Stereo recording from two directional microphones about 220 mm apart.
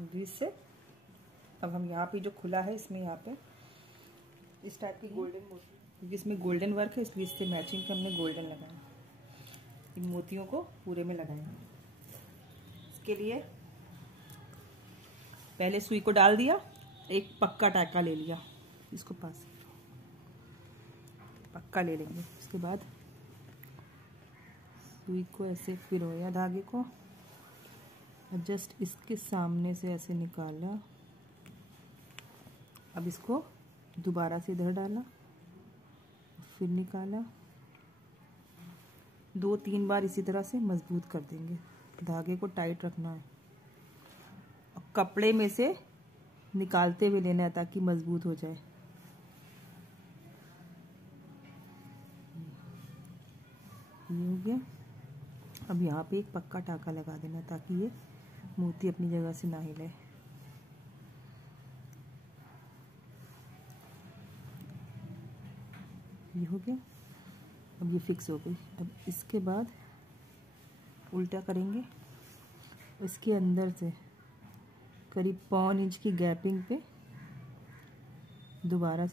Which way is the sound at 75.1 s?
20° right (ahead or behind).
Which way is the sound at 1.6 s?
25° right (ahead or behind).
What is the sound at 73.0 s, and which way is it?
Speech, 20° right (ahead or behind).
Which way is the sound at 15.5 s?
30° right (ahead or behind).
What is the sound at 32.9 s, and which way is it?
Speech, 15° right (ahead or behind).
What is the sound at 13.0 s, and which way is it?
Speech, 35° right (ahead or behind).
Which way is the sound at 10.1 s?
30° right (ahead or behind).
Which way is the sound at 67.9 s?
20° right (ahead or behind).